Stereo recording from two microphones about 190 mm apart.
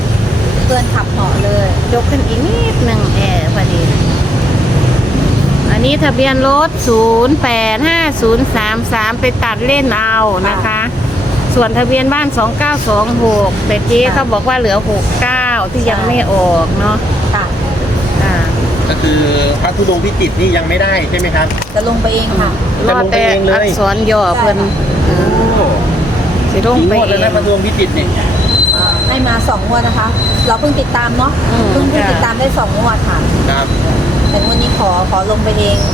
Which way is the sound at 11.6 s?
10° left (ahead or behind).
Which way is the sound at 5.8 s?
Centre (ahead or behind).